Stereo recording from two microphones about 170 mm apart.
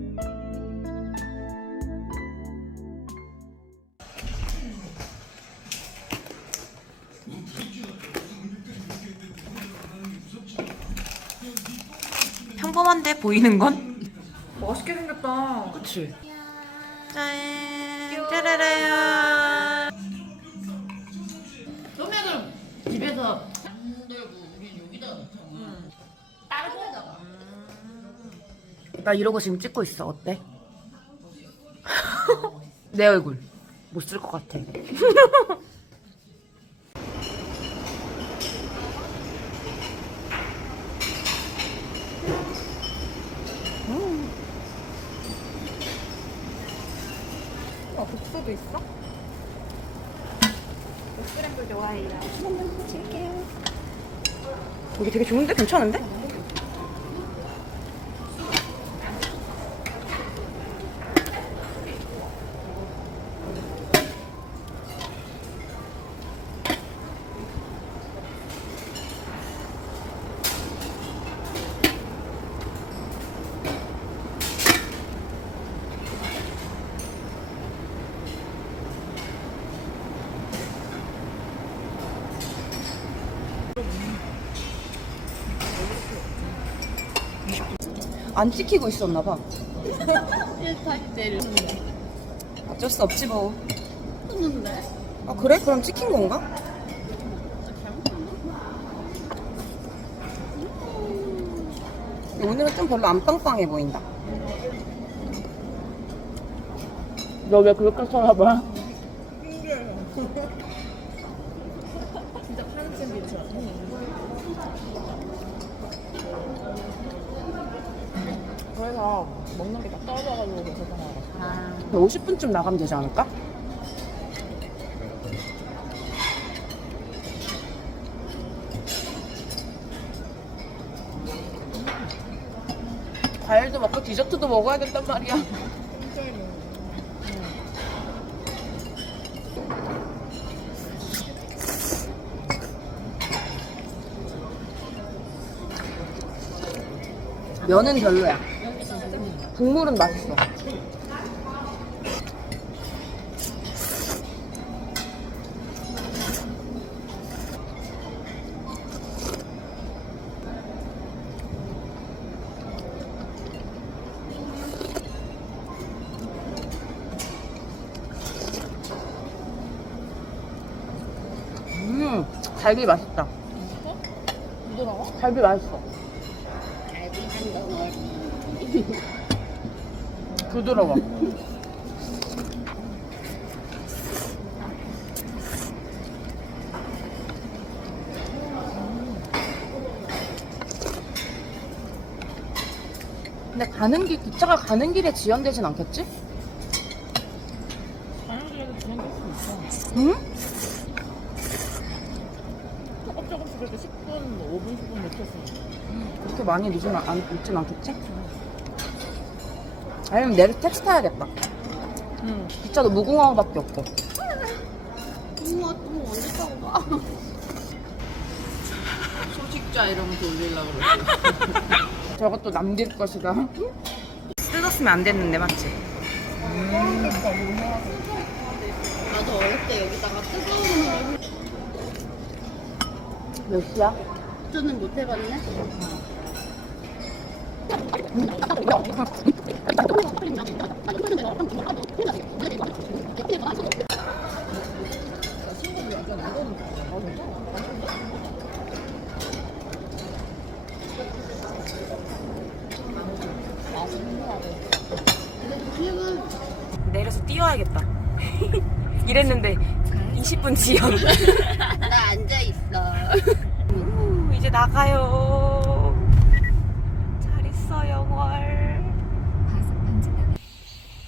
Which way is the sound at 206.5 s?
Centre (ahead or behind).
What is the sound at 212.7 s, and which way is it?
Speech, centre (ahead or behind).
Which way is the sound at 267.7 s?
10° right (ahead or behind).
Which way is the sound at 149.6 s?
Centre (ahead or behind).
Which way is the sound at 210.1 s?
Centre (ahead or behind).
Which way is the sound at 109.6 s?
55° left (ahead or behind).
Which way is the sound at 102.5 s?
20° right (ahead or behind).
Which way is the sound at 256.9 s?
15° right (ahead or behind).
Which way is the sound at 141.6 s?
5° left (ahead or behind).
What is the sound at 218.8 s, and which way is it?
Vehicle, centre (ahead or behind).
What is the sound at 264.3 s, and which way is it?
Vehicle, centre (ahead or behind).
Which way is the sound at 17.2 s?
Centre (ahead or behind).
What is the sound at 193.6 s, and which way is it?
Speech, centre (ahead or behind).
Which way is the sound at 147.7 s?
Centre (ahead or behind).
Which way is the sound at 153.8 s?
Centre (ahead or behind).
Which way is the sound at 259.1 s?
15° right (ahead or behind).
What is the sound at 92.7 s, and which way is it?
Speech, 10° right (ahead or behind).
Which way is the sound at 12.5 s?
Centre (ahead or behind).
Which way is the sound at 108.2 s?
5° right (ahead or behind).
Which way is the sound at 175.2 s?
5° left (ahead or behind).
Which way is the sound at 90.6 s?
30° left (ahead or behind).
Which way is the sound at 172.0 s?
Centre (ahead or behind).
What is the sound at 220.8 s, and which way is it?
Speech, centre (ahead or behind).